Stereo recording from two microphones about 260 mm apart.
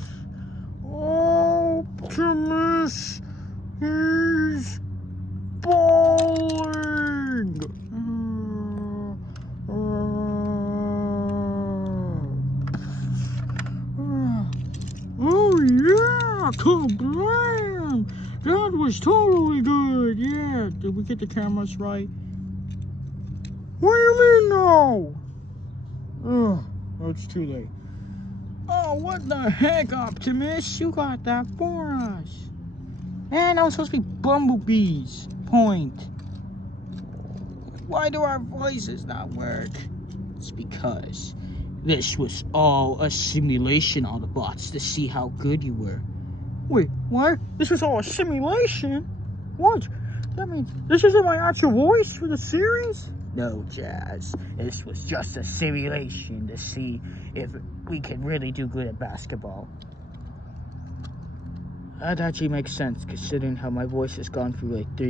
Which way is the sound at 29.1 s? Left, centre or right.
Centre.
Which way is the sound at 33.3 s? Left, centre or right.
Centre.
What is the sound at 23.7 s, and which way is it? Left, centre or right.
Speech, centre.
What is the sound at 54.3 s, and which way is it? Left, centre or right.
Speech, centre.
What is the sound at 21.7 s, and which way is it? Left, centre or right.
Speech, left.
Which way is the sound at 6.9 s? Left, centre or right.
Centre.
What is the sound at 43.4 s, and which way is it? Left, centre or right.
Speech, centre.